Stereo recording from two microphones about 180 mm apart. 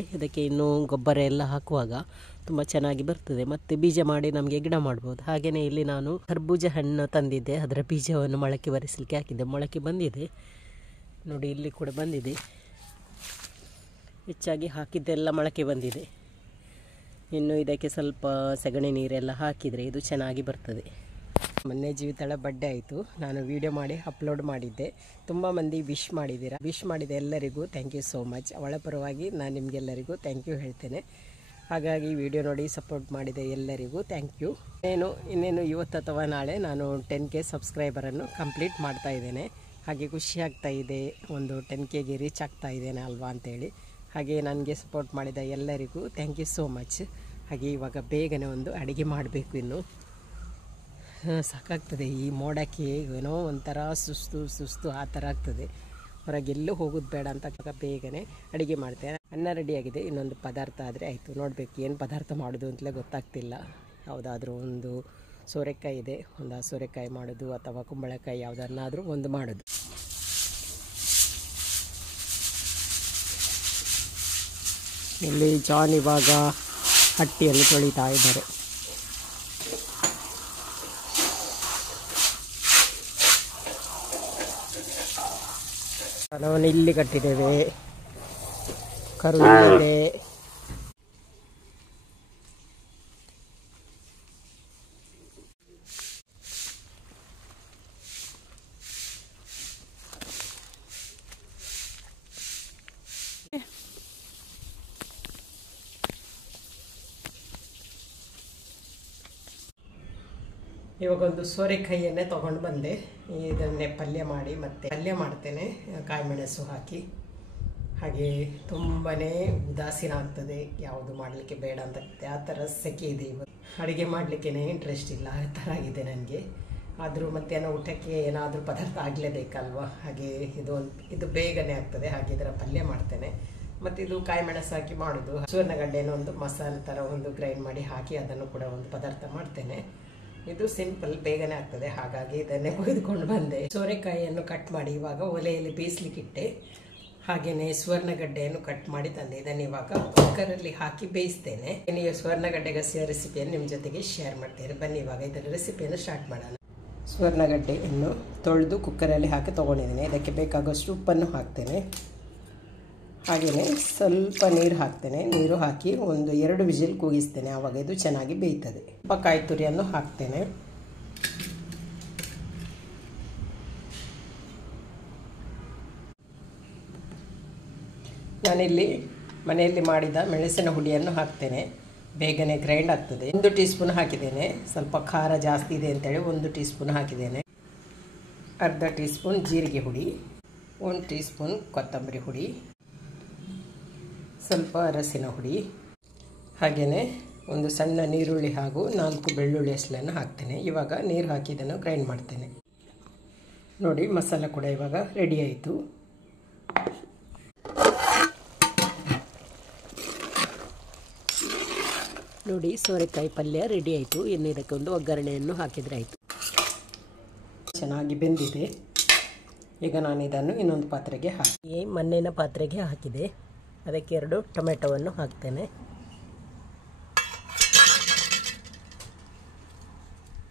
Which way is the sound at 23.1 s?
5° right (ahead or behind).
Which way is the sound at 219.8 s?
5° left (ahead or behind).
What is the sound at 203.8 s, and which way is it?
A woman's voice, 10° left (ahead or behind).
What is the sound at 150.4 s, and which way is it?
A woman's voice, 5° right (ahead or behind).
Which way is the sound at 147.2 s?
5° right (ahead or behind).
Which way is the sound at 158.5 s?
20° left (ahead or behind).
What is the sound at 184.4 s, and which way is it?
A woman's voice, 10° left (ahead or behind).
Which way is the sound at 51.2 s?
5° right (ahead or behind).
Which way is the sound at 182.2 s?
10° left (ahead or behind).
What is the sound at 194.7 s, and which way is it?
A woman's voice, 10° left (ahead or behind).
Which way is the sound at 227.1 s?
40° right (ahead or behind).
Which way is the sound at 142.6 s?
Centre (ahead or behind).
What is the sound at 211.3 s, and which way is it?
Filing, 25° right (ahead or behind).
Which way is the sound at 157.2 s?
15° left (ahead or behind).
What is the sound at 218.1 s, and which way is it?
Cutlery, 5° left (ahead or behind).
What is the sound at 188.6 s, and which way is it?
A woman's voice, 10° left (ahead or behind).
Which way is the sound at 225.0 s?
10° left (ahead or behind).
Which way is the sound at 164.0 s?
15° left (ahead or behind).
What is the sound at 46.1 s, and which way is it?
Speech, 5° right (ahead or behind).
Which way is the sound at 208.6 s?
60° left (ahead or behind).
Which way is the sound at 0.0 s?
5° right (ahead or behind).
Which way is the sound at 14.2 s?
5° left (ahead or behind).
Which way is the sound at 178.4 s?
10° left (ahead or behind).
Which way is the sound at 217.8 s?
Centre (ahead or behind).